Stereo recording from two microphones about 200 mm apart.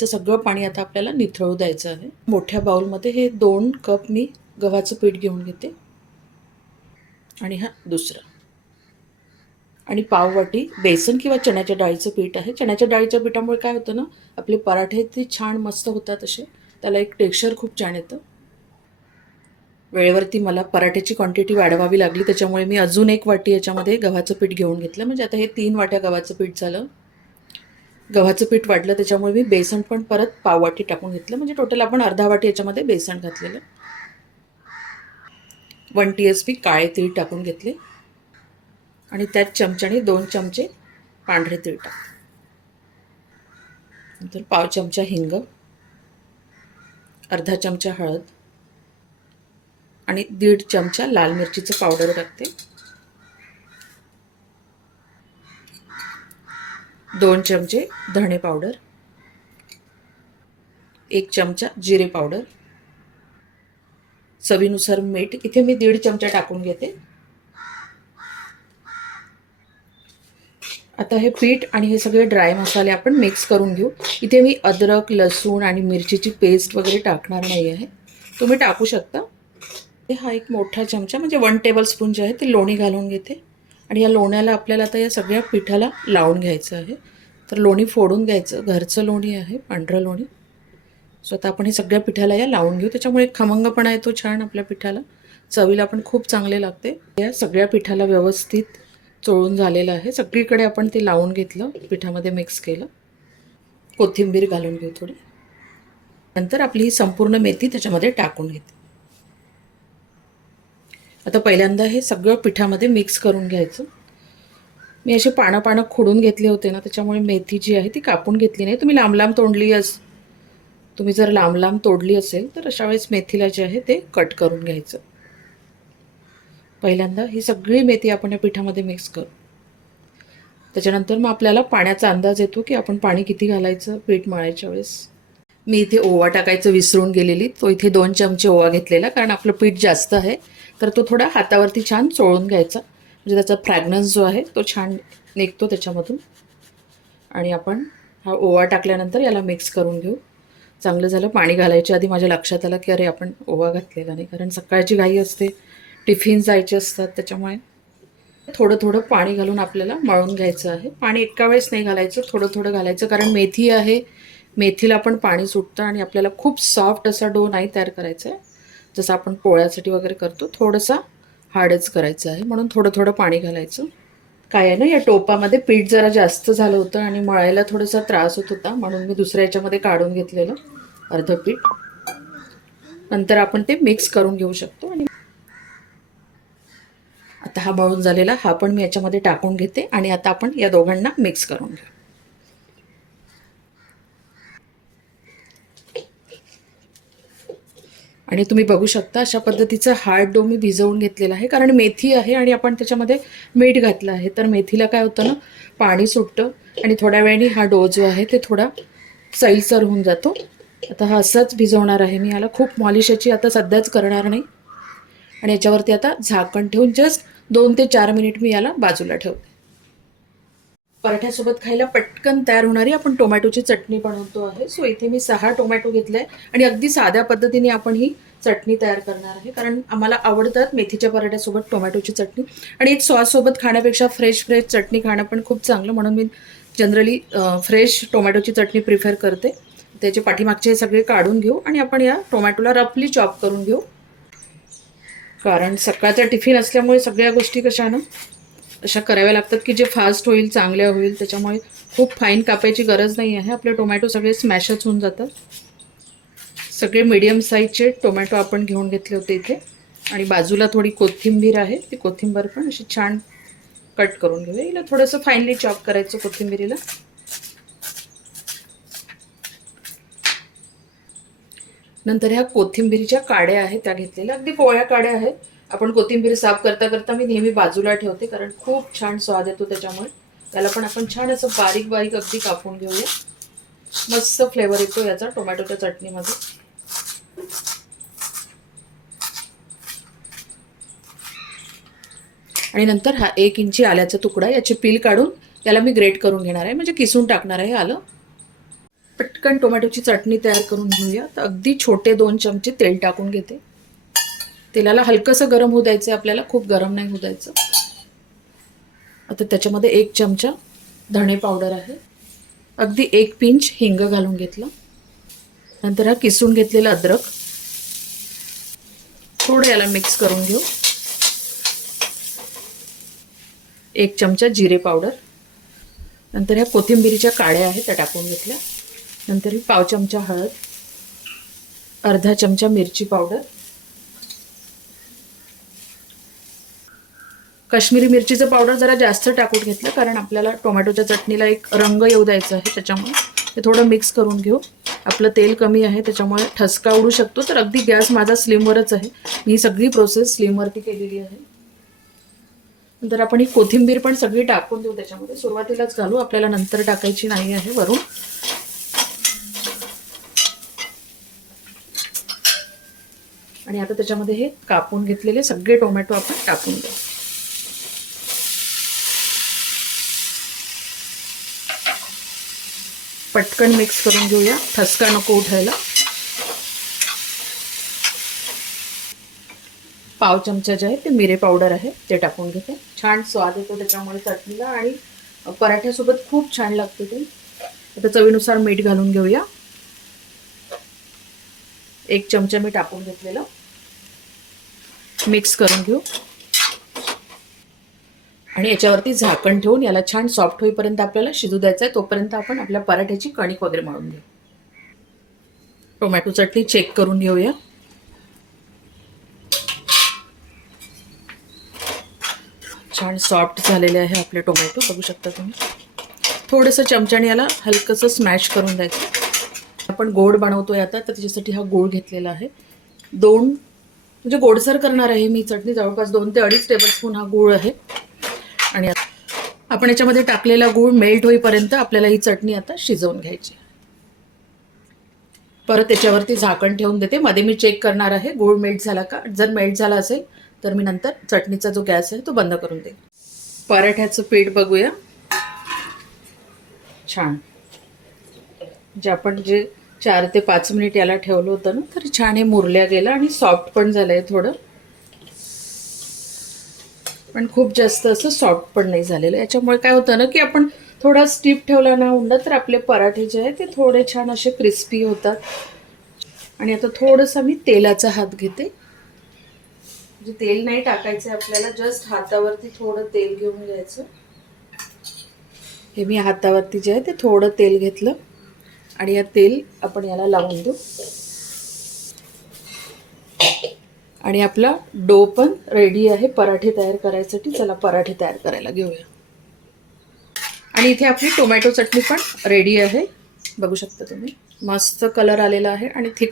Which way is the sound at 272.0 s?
50° right (ahead or behind).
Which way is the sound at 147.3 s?
50° right (ahead or behind).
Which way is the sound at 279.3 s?
40° right (ahead or behind).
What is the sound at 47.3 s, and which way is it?
Speech, 45° right (ahead or behind).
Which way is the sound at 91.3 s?
45° right (ahead or behind).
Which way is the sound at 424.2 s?
25° right (ahead or behind).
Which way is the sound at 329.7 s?
35° right (ahead or behind).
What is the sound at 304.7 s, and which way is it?
Speech, 55° right (ahead or behind).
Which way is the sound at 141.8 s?
45° right (ahead or behind).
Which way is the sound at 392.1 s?
40° right (ahead or behind).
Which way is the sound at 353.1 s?
30° right (ahead or behind).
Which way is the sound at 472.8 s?
65° right (ahead or behind).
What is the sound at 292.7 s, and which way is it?
Speech, 50° right (ahead or behind).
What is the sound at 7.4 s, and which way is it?
Speech, 40° right (ahead or behind).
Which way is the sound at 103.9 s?
40° right (ahead or behind).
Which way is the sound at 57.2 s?
50° right (ahead or behind).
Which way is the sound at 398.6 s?
30° right (ahead or behind).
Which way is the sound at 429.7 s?
50° right (ahead or behind).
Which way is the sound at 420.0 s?
25° right (ahead or behind).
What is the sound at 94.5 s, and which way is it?
Speech, 50° right (ahead or behind).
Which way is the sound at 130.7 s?
45° right (ahead or behind).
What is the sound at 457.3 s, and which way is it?
Speech, 40° right (ahead or behind).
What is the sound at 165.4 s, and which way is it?
Speech, 45° right (ahead or behind).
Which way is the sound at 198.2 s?
45° right (ahead or behind).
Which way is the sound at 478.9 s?
55° right (ahead or behind).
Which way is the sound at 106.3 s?
50° right (ahead or behind).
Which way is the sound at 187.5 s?
40° right (ahead or behind).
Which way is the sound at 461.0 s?
35° right (ahead or behind).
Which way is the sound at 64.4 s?
45° right (ahead or behind).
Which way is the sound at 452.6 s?
35° right (ahead or behind).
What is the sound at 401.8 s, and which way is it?
Speech, 25° right (ahead or behind).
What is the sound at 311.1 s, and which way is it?
Speech, 20° right (ahead or behind).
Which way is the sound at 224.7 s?
55° right (ahead or behind).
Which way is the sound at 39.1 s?
45° right (ahead or behind).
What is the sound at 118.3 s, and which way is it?
Speech, 45° right (ahead or behind).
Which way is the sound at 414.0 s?
45° right (ahead or behind).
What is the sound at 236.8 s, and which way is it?
Speech, 50° right (ahead or behind).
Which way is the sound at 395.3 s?
55° right (ahead or behind).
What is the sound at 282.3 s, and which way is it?
Speech, 45° right (ahead or behind).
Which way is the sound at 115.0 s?
45° right (ahead or behind).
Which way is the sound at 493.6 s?
35° right (ahead or behind).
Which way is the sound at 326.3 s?
45° right (ahead or behind).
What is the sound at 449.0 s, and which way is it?
Speech, 40° right (ahead or behind).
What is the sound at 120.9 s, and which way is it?
Speech, 45° right (ahead or behind).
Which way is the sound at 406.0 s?
40° right (ahead or behind).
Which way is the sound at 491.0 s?
50° right (ahead or behind).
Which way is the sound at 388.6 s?
45° right (ahead or behind).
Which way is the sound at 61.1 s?
45° right (ahead or behind).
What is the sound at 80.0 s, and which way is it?
A woman's voice, 30° right (ahead or behind).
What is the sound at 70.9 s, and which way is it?
Speech, 45° right (ahead or behind).